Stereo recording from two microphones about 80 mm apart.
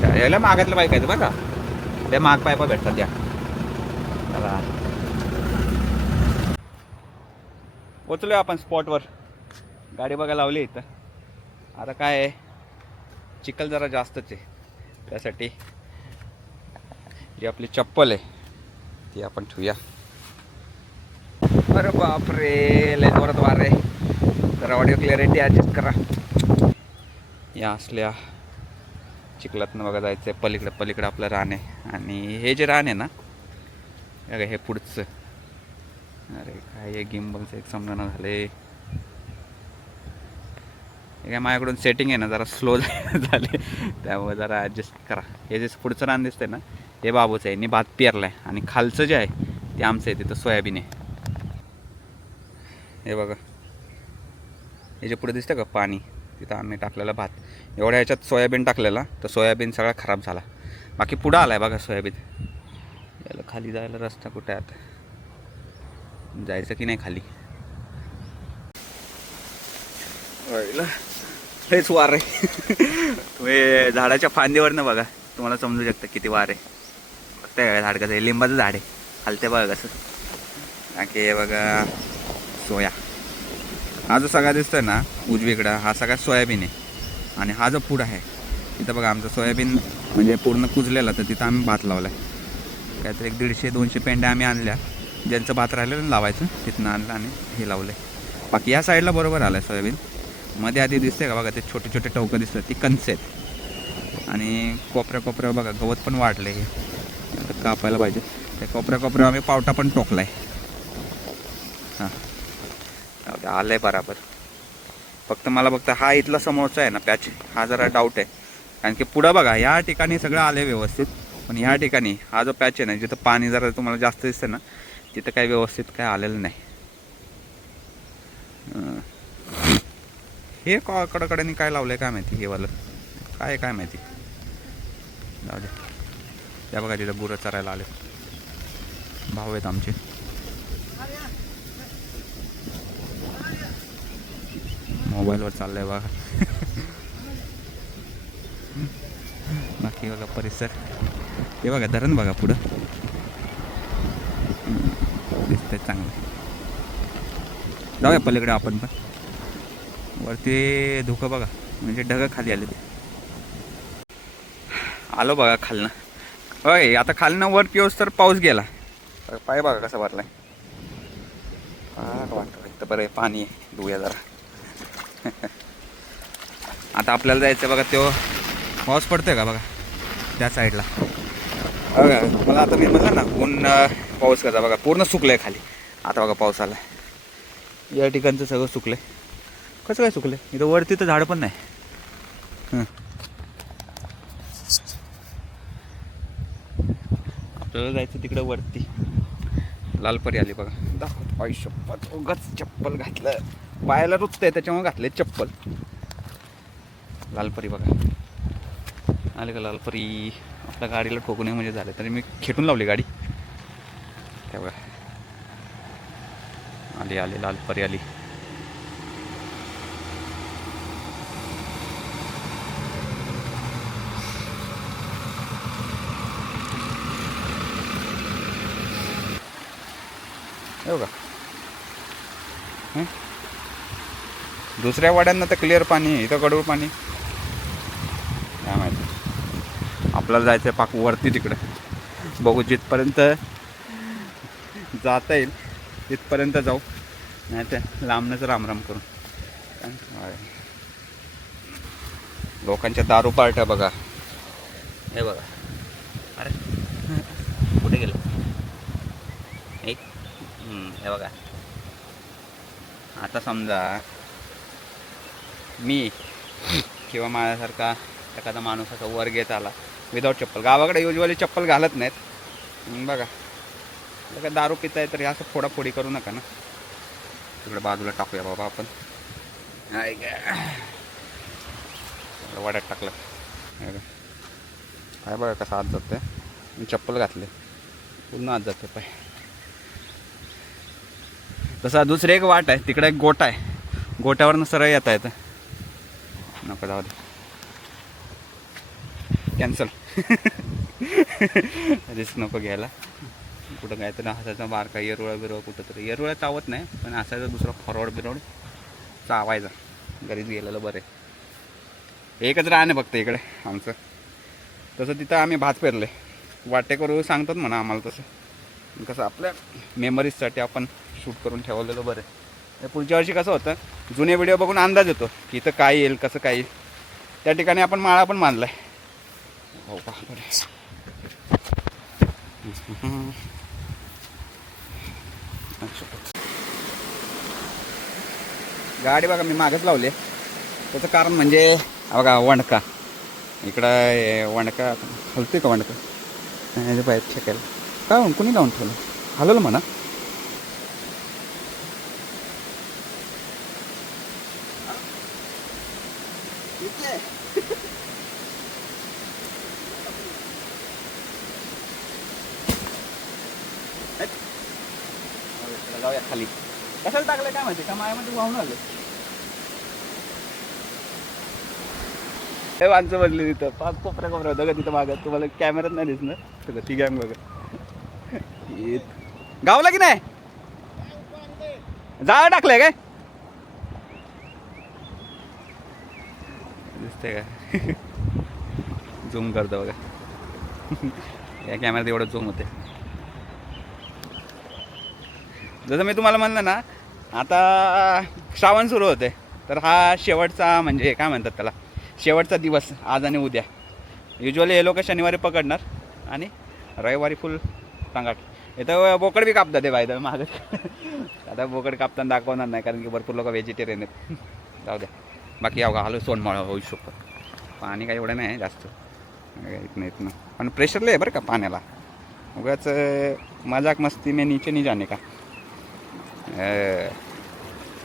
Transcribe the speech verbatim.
याला मागातलं पाईप आहे बरं का, त्या माग पायपा भेटतात त्या. पोचलो आपण स्पॉटवर, गाडी बघा लावली इथं. आता काय आहे, चिखल जरा जास्तच आहे, त्यासाठी जी आपली चप्पल आहे ती आपण ठेवूया. अरे बापरे, लय जोरात वार आहे, जरा ऑडिओ क्लिअरिटी ॲडजस्ट करा. या असल्या चिखलातनं बघा जायचं आहे पलीकडं. पलीकडं आपलं रान आहे, आणि हे जे रान आहे ना बघा हे पुढचं. अरे काय हे गिम्बलचं एक समजणं झाले. हे काय माझ्याकडून सेटिंग आहे ना जरा स्लो झाले, त्यामुळे जरा ॲडजस्ट करा. हे जे पुढचं रान दिसतंय ना हे बाबूचं आहे, यांनी भात पेरला आहे, आणि खालचं जे आहे ते आमचं आहे, तिथं सोयाबीन आहे. हे बघा हे जे पुढे दिसतं का पाणी, तिथं आम्ही टाकलेला भात. एवढ्या ह्याच्यात सोयाबीन टाकलेला, तर सोयाबीन सगळा खराब झाला. बाकी पुढं आला आहे बघा सोयाबीन. याला खाली जायला रस्ता कुठे आहे, आता जायचं की नाही खाली. हेच वार आहे. तुम्ही झाडाच्या फांदीवरनं बघा, तुम्हाला समजू शकतं किती वार आहे. बघताय का झाड कसं आहे, लिंबाचं झाड आहे, हलते बघा कसं. बाकी हे बघा सोया, हा जो सगळा दिसतोय ना उजवीकडं हा सगळा सोयाबीन आहे. आणि हा जो पुढं आहे तिथं बघा आमचं सोयाबीन म्हणजे पूर्ण कुजलेला, तर तिथं आम्ही भात लावला आहे. काहीतरी एक दीडशे दोनशे पेंड्या आम्ही आणल्या, ज्यांचं भात राहिलेलं लावायचं तिथनं आणलं आणि हे लावलं आहे. बाकी या साईडला बरोबर आलं आहे सोयाबीन. मध्ये आधी दिसते का बघा ते छोटे छोटे टवकं दिसतात, ती कणसे आहेत. आणि कोपऱ्या कोपऱ्या बघा गवत पण वाढलं आहे, आता कापायला पाहिजे. त्या कोपऱ्या कोपऱ्या आम्ही पावटा पण टोकला आहे. हां आलं आहे बराबर. फक्त मला फक्त हा इथला समोरचा आहे ना पॅच, हा जरा डाऊट आहे. कारण की पुढं बघा ह्या ठिकाणी सगळं आलं आहे व्यवस्थित, पण ह्या ठिकाणी हा जो पॅच आहे ना जिथं पाणी जरा तुम्हाला जास्त दिसतं ना तिथं काही व्यवस्थित काय आलेलं नाही. हे कडकड्याने काय लावलं आहे काय माहिती, हे वालं काय काय माहिती. जाऊ दे. त्या बघा तिथं गुरं चरायला आले, भाऊ आहेत आमचे. मोबाईलवर चाललंय बघा. बाकी बघा परिसर, हे बघा धरण बघा पुढं दिसतंय चांगलं. जाऊया पलीकडे आपण पण. वरती धुकं बघा, म्हणजे ढगं खाली आले. ते आलो बघा खालनं. होय आता खालनं वर पिऊस तर पाऊस गेला. पाय बघा कसा भरलाय. वाटतं इथं बरं पाणी आहे, धुया जरा. आता आपल्याला जायचं बघा, तो पाऊस पडतोय का बघा त्या साईडला. बघा मला आता मी म्हटलं ना ऊन पाऊस कसा बघा पूर्ण सुकलंय खाली. आता बघा पाऊस आला, या ठिकाणचं सगळं सुकलंय. कसं काय सुकलंय, इथं वरती तर झाड पण नाही. आपल्याला जायचं तिकडं वरती. लालपरी आली बघा, दाखवतो. आई शपथ, उगाच चप्पल घातलं, पायाला रुचतंय त्याच्यामुळे घातले चप्पल. लालपरी बघा आले का लालपरी. आपल्या गाडीला ठोकू नये म्हणजे झालं, तरी मी खेटून लावली गाडी. त्या बघा आली आली लाल परी आली. हो का दुसऱ्या वाड्यांना तर क्लिअर पाणी आहे, इथं गडूळ पाणी काय माहिती. आपल्याला जायचं आहे पाक वरती तिकडे, बघू जिथपर्यंत जाता येईल तिथपर्यंत जाऊ, नाही तर लांबनंच रामराम करून. लोकांच्या दारू पार्ट्या बघा, हे बघा. अरे कुठे गेलं एक हे बघा. आता समजा मी किंवा माझ्यासारखा एखादा माणूस असा वर घेत आला विदाऊट चप्पल, गावाकडे युजली चप्पल घालत नाहीत बघा. बघा दारू पिताय तर असं फोडाफोडी करू नका ना. तिकडे बाजूला टाकूया बाबा आपण. वाड्यात टाकलं काय बघा कसं आत जाते. चप्पल घातले पूर्ण आत जाते पाय. तसा दुसरी एक वाट आहे, तिकडे एक गोटा आहे, गोट्यावरनं सरळ येता येतं. नको जाऊ दे, कॅन्सल. रिस्क नको घ्यायला. कुठं काय तर असायचा बारका येरुळा बिरुळा कुठं तरी. येरुळा चावत नाही पण असायचं दुसरा फॉरवर्ड बिरवड चावायचा. घरीच गेलेलं बरं आहे. एकच राहणे फक्त इकडे आमचं. तसं तिथं आम्ही भात पेरले. वाटेकरू सांगतात म्हणा आम्हाला तसं. कसं आपल्या मेमरीजसाठी आपण शूट करून ठेवलेलं बरं आहे. पुढच्या वर्षी कसं होतं, जुने व्हिडिओ बघून अंदाज येतो की इथं काय येईल कसं काय येईल. त्या ठिकाणी आपण माळा पण बांधला आहे. हो का गाडी बघा मी मागच लावली. त्याचं कारण म्हणजे बघा वणका इकडं वणका हलतोय का वणका ह्याच्या पाईप छेकायला काय म्हणून कुणी लावून ठेवलं हलवलं म्हणा. जाऊया खाली. कशाला टाकलं काय माहिती का मायामध्ये वाहून आलं. हे माणसं बसली तिथं पाच कोपऱ्या कोपऱ्या होतं का तिथं मागं. तुम्हाला कॅमेरात नाही दिसणार सगळं ती गॅंग बघा. गावला की नाही जाळं टाकलंय काय दिसतंय का. झूम करतो बघा. या कॅमेऱ्यात एवढं झूम होते. जसं मी तुम्हाला म्हणलं ना आता श्रावण सुरू होते तर हा शेवटचा म्हणजे काय म्हणतात त्याला शेवटचा दिवस आज आणि उद्या. युजली हे लोक शनिवारी पकडणार आणि रविवारी फुल टांगाट. इथं बोकड बी कापतात ते बाय मागं. आता बोकड कापताना दाखवणार नाही कारण की भरपूर लोक व्हेजिटेरियन आहेत. जाऊ द्या. बाकी अवघा आलो सोनमाळ होऊ शकतो. पाणी काही एवढं नाही जास्त इथनं इथनं पण प्रेशर लय बरं का पाण्याला. उगाच मजाक मस्ती में नीचे नहीं जाने का.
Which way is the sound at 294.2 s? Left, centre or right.
Centre.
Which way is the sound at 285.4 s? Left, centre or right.
Right.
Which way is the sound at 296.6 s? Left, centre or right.
Centre.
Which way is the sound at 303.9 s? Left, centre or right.
Centre.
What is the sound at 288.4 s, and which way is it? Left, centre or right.
Speech, centre.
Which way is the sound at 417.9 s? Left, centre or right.
Centre.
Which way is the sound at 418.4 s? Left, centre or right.
Centre.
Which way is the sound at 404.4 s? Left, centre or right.
Centre.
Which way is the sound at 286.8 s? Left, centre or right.
Centre.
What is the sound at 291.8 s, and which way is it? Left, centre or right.
Speech, centre.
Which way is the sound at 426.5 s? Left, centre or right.
Centre.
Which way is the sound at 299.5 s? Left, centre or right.
Centre.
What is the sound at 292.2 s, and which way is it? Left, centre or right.
Speech, centre.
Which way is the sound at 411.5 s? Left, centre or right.
Centre.